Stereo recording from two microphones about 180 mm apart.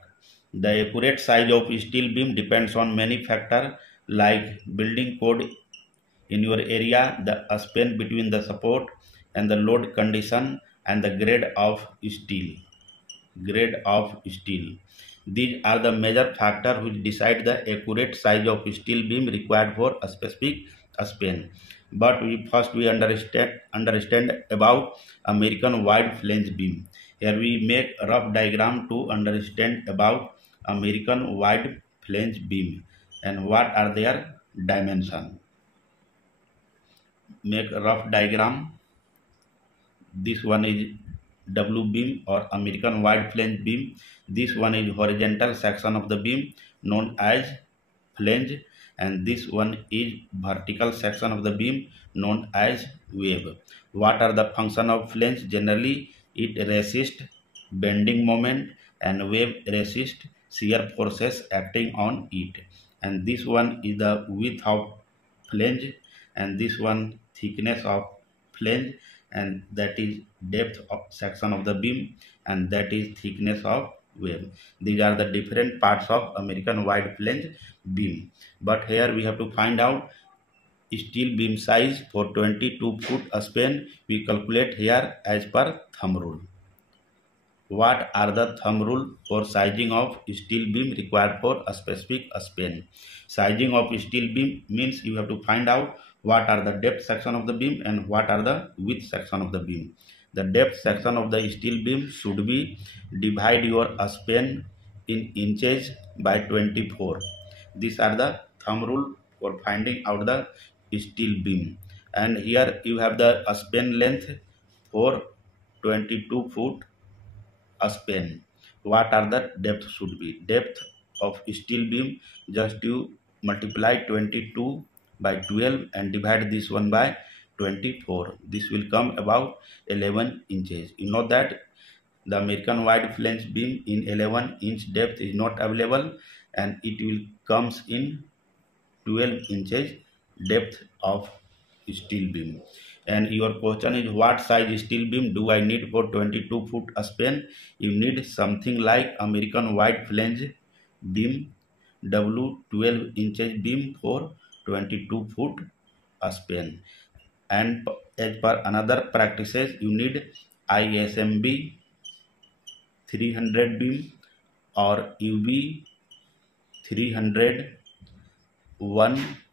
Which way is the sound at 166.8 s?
25° left (ahead or behind).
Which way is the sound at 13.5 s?
40° left (ahead or behind).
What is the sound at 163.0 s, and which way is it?
Speech, 25° left (ahead or behind).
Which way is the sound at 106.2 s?
25° left (ahead or behind).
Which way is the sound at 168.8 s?
25° left (ahead or behind).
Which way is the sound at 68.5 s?
35° left (ahead or behind).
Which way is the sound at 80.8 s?
35° left (ahead or behind).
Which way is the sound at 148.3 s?
25° left (ahead or behind).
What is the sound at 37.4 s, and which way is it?
Speech, 35° left (ahead or behind).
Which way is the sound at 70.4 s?
35° left (ahead or behind).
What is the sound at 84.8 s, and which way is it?
Speech, 25° left (ahead or behind).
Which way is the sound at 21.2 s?
35° left (ahead or behind).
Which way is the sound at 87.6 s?
30° left (ahead or behind).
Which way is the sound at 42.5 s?
35° left (ahead or behind).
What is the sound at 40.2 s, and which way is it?
Speech, 35° left (ahead or behind).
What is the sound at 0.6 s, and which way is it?
Speech, 40° left (ahead or behind).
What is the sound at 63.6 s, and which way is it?
Speech, 30° left (ahead or behind).